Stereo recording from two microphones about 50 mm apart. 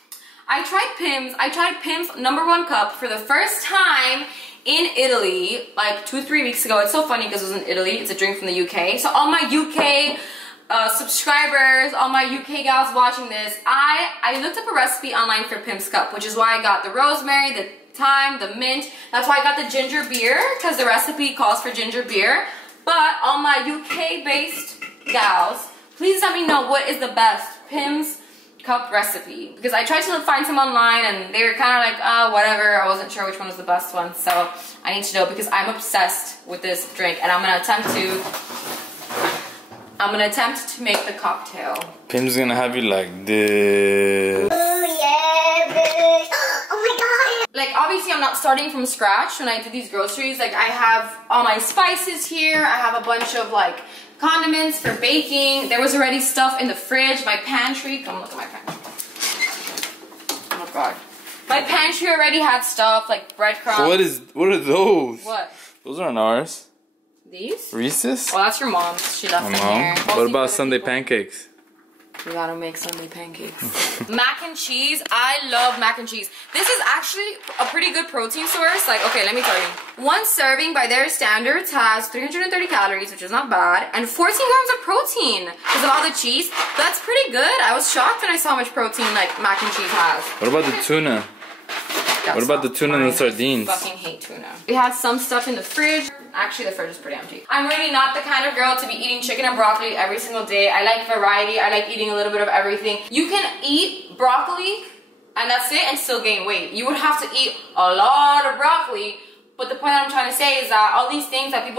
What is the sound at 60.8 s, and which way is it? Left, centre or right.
A woman's voice, centre.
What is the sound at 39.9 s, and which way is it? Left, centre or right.
A woman's voice, centre.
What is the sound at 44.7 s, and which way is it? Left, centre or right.
Child singing, centre.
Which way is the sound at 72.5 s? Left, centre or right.
Right.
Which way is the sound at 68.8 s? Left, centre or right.
Centre.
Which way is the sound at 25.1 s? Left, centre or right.
Centre.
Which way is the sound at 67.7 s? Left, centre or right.
Centre.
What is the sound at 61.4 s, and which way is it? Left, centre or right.
A woman's voice, centre.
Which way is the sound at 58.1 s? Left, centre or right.
Centre.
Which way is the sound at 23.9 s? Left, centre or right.
Centre.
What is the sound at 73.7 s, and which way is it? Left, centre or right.
A woman's voice, centre.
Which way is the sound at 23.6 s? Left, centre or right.
Centre.